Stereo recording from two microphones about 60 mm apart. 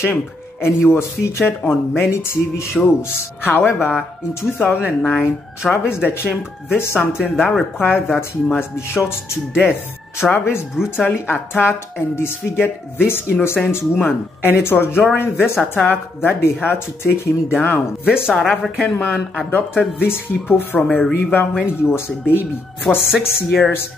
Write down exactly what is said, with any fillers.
chimp, and he was featured on many T V shows. However, in two thousand nine, Travis the Chimp did something that required that he must be shot to death. Travis brutally attacked and disfigured this innocent woman, and it was during this attack that they had to take him down. This South African man adopted this hippo from a river when he was a baby. For six years,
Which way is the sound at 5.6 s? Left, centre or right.
Centre.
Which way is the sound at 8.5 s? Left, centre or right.
Left.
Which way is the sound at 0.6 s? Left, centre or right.
Left.